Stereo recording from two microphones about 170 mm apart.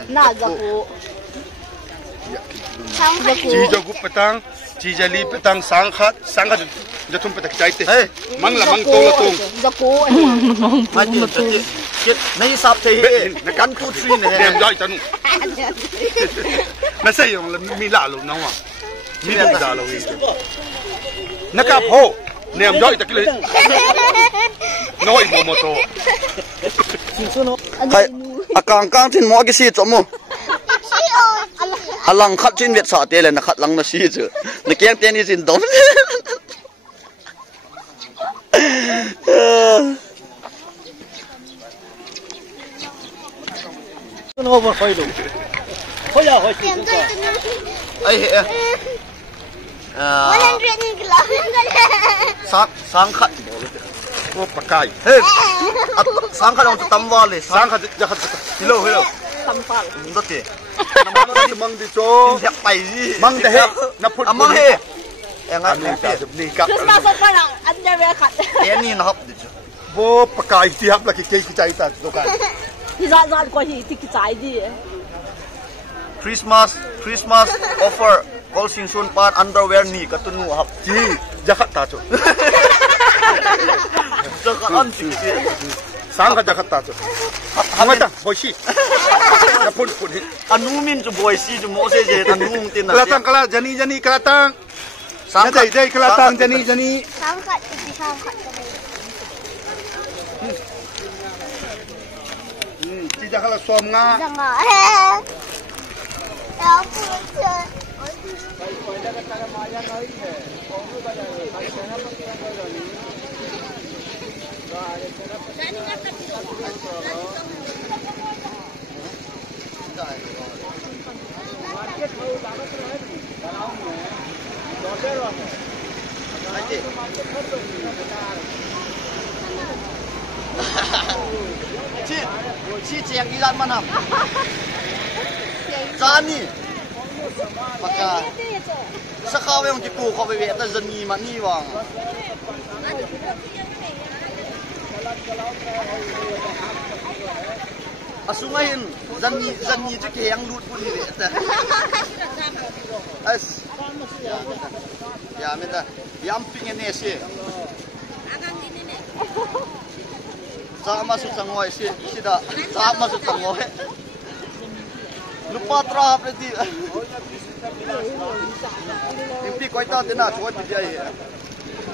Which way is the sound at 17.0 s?
5° left (ahead or behind).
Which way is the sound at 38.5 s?
Centre (ahead or behind).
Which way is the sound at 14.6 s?
5° left (ahead or behind).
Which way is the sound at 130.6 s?
Centre (ahead or behind).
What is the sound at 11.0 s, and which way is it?
Speech, 30° left (ahead or behind).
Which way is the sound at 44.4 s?
20° right (ahead or behind).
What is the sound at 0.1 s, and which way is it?
Speech, 40° left (ahead or behind).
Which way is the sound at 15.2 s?
50° left (ahead or behind).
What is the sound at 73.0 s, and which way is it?
Speech, 35° left (ahead or behind).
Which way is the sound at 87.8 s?
10° right (ahead or behind).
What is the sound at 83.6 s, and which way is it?
Speech, 40° left (ahead or behind).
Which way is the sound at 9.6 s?
50° left (ahead or behind).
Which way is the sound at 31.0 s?
Centre (ahead or behind).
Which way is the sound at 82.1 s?
15° left (ahead or behind).